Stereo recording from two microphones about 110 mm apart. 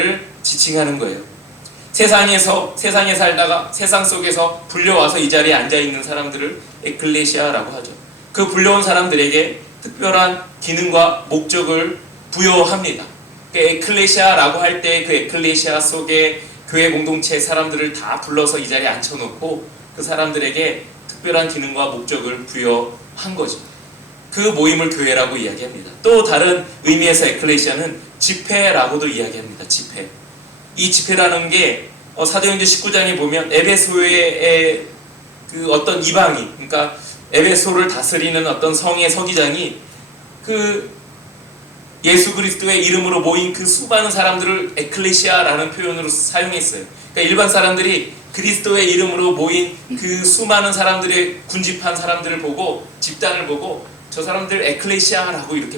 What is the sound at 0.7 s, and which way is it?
Speech, 25° right (ahead or behind).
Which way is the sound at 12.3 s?
25° right (ahead or behind).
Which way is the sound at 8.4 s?
25° right (ahead or behind).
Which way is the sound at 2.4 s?
25° right (ahead or behind).